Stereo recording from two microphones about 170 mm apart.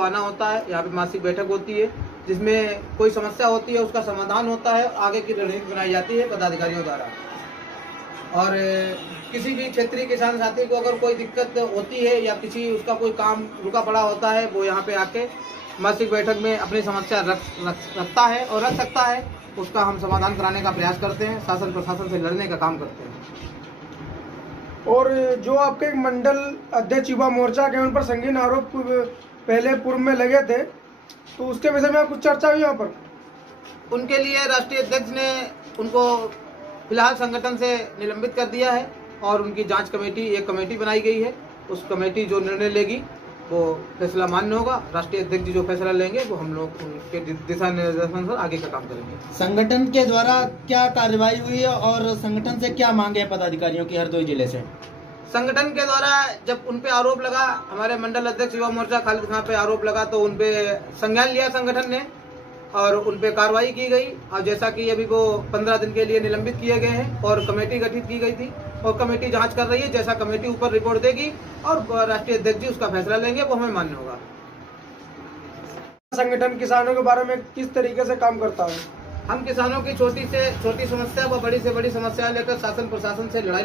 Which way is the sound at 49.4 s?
40° left (ahead or behind).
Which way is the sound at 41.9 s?
5° right (ahead or behind).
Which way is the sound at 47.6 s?
5° right (ahead or behind).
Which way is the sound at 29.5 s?
Centre (ahead or behind).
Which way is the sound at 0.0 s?
5° right (ahead or behind).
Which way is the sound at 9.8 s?
75° right (ahead or behind).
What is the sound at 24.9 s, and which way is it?
A man's voice, 5° right (ahead or behind).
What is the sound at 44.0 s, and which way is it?
A man's voice, 5° right (ahead or behind).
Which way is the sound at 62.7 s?
10° right (ahead or behind).